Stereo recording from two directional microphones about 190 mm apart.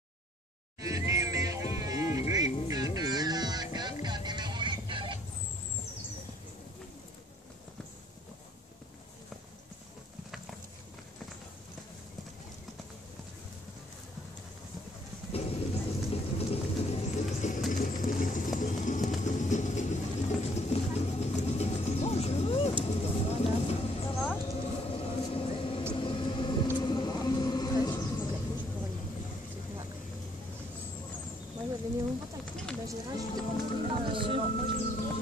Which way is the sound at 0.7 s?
20° right (ahead or behind).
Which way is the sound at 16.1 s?
30° left (ahead or behind).